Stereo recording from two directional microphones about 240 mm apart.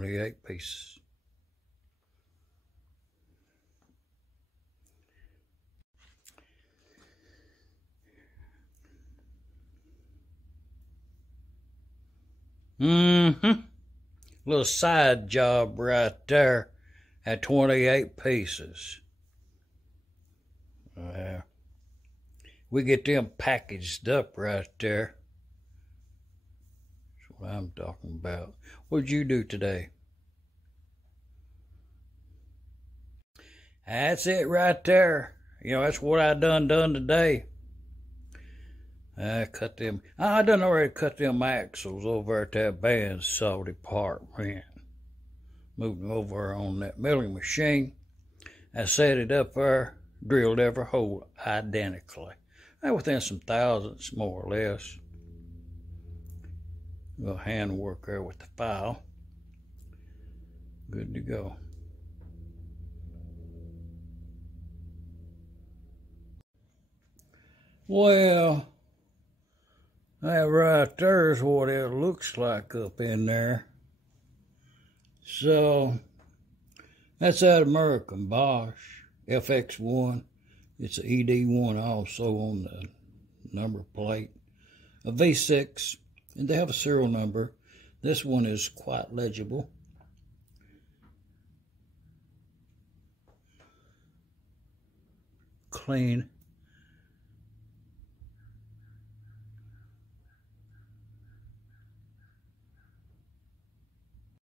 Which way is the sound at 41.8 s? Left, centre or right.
Centre.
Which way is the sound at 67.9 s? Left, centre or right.
Right.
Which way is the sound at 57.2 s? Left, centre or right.
Centre.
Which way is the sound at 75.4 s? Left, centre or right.
Right.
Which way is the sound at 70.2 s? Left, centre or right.
Centre.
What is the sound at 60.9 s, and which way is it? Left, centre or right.
Speech, centre.